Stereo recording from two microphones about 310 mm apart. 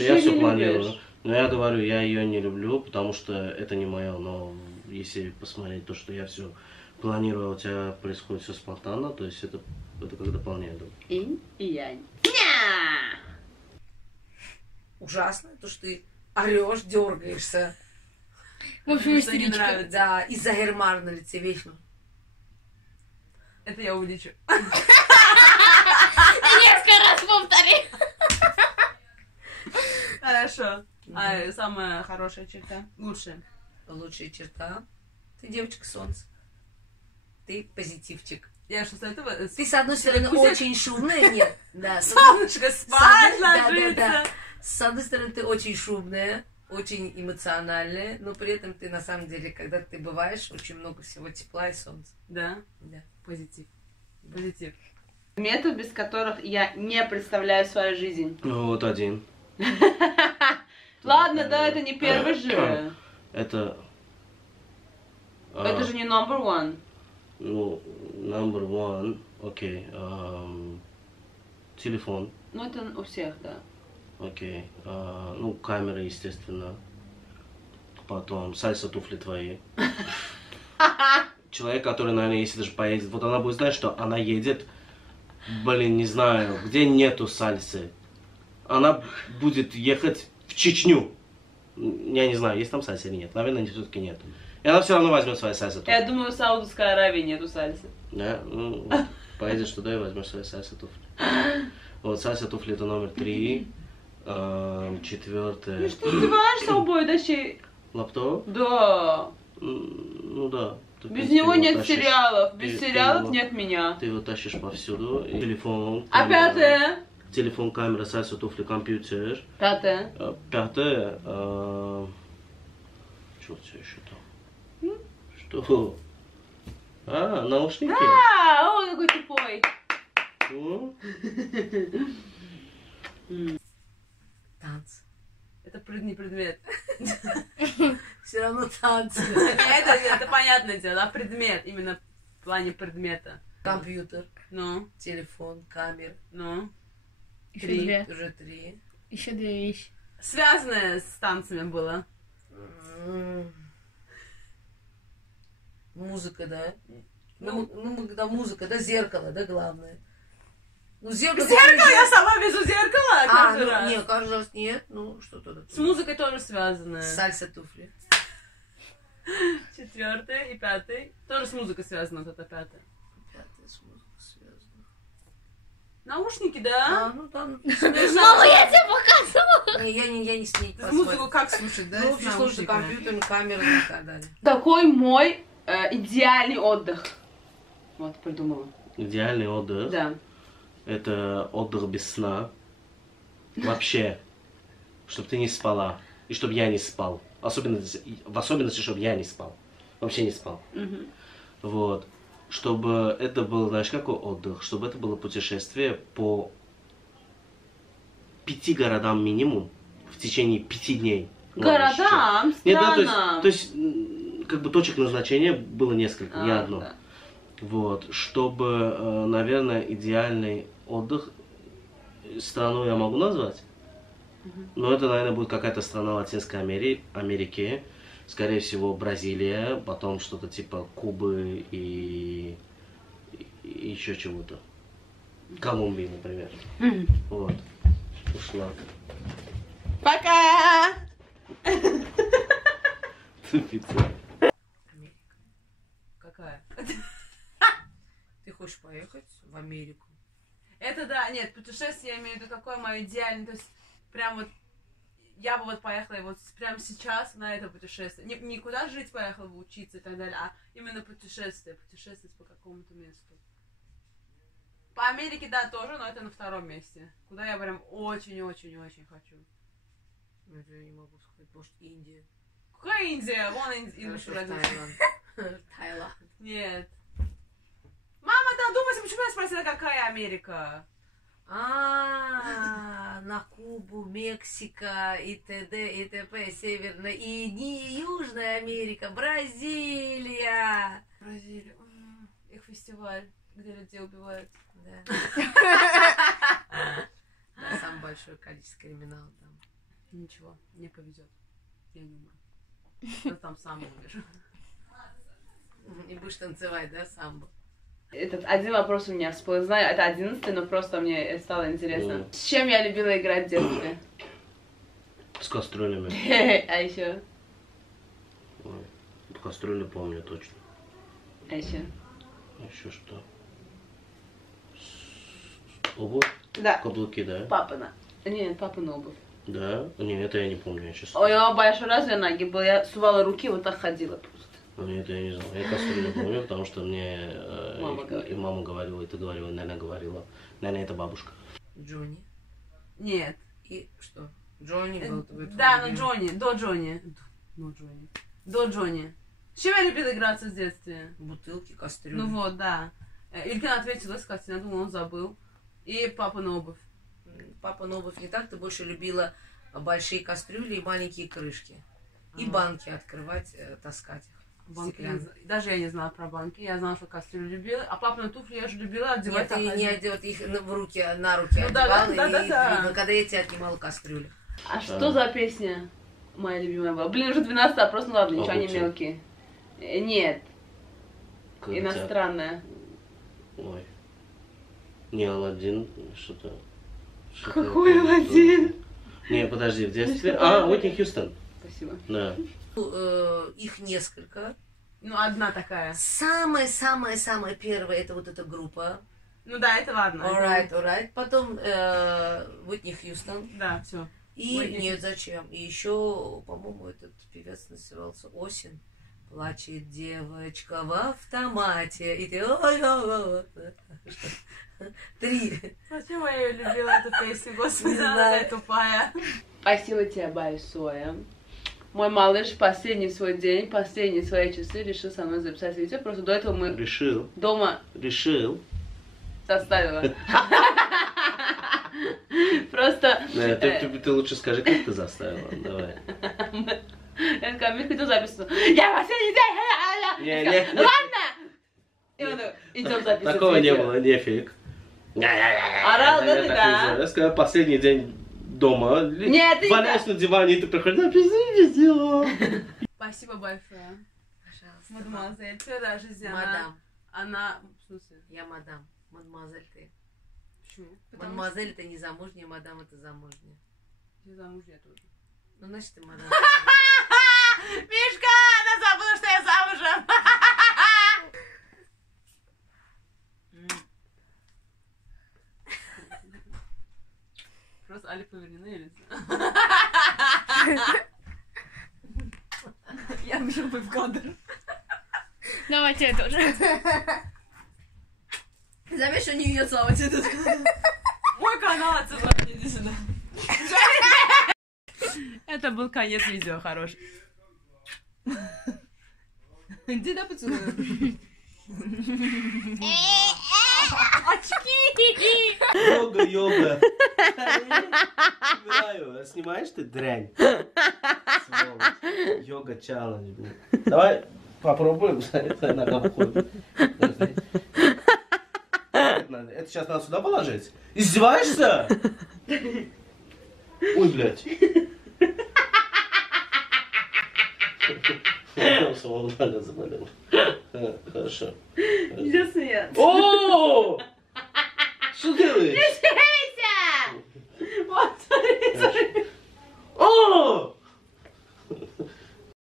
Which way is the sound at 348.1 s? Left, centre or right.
Centre.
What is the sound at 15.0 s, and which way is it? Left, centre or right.
Speech, centre.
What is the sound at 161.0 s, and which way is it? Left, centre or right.
Speech, centre.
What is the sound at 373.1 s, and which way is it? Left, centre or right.
Speech, centre.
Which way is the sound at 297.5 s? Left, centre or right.
Centre.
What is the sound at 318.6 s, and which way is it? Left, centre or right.
Speech, centre.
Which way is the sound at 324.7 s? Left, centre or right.
Centre.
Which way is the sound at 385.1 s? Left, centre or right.
Centre.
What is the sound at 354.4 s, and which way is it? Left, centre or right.
Speech, centre.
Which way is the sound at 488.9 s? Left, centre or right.
Right.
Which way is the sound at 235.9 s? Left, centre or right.
Centre.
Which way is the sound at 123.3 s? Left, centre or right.
Centre.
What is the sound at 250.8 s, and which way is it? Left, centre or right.
A woman's voice, centre.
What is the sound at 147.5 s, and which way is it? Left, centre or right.
Speech, left.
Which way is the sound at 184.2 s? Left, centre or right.
Centre.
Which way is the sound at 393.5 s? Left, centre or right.
Centre.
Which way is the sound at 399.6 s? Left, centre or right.
Centre.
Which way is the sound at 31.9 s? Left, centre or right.
Centre.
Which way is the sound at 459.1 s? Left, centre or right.
Centre.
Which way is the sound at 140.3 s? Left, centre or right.
Centre.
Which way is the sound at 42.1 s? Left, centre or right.
Centre.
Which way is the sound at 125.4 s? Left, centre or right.
Centre.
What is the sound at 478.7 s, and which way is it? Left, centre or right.
Snicker, centre.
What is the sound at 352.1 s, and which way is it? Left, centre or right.
Speech, centre.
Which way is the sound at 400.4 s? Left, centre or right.
Centre.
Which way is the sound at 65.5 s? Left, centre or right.
Centre.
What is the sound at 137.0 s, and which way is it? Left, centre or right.
A woman's voice, centre.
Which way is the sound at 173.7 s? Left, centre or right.
Centre.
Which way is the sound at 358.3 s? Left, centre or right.
Centre.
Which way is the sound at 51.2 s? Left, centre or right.
Centre.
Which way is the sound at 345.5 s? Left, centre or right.
Centre.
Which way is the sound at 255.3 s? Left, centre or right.
Centre.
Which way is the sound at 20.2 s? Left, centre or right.
Centre.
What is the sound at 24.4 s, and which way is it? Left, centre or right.
Laughter, centre.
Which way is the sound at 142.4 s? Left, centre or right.
Centre.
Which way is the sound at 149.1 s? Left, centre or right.
Left.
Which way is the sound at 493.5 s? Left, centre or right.
Centre.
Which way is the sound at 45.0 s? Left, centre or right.
Centre.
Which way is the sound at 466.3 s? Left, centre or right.
Centre.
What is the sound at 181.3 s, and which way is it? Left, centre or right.
Speech, centre.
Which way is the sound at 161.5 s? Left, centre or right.
Centre.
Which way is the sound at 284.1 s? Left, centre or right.
Centre.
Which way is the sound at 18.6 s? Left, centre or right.
Centre.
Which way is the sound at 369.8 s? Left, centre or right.
Centre.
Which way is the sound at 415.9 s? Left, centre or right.
Centre.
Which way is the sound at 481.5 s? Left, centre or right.
Centre.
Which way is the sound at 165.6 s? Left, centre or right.
Centre.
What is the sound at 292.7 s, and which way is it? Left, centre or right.
A woman's voice, centre.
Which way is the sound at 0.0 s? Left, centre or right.
Centre.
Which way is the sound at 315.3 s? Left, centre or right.
Centre.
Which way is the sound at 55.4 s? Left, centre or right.
Centre.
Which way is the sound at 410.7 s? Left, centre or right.
Centre.